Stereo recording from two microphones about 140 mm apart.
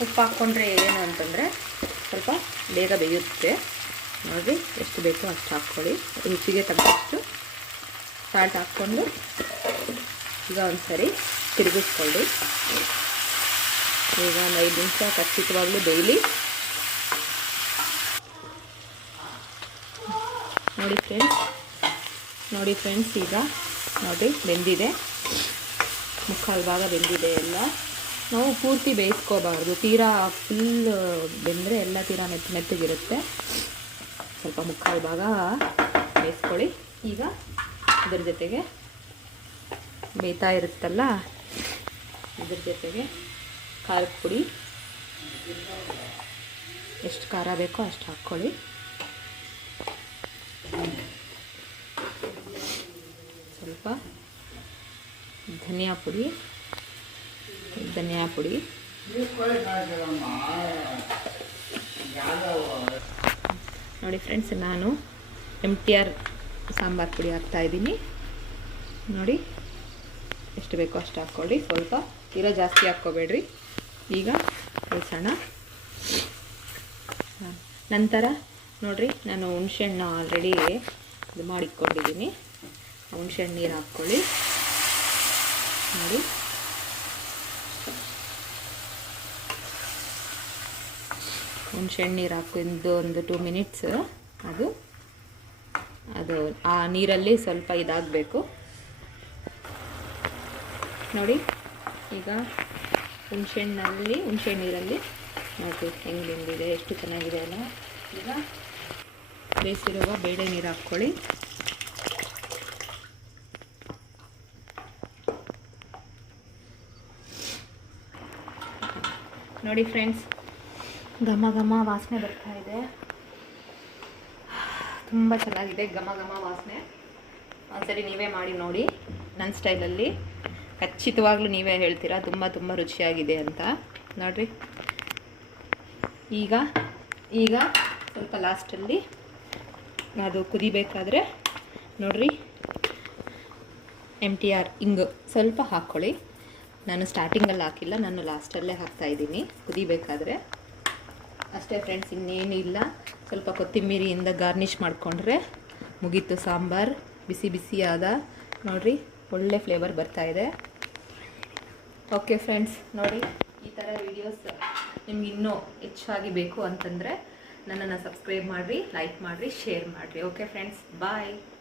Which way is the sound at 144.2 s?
55° left (ahead or behind).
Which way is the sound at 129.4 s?
35° left (ahead or behind).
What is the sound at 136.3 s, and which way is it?
Speech, 45° left (ahead or behind).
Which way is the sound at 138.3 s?
60° left (ahead or behind).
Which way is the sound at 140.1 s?
55° left (ahead or behind).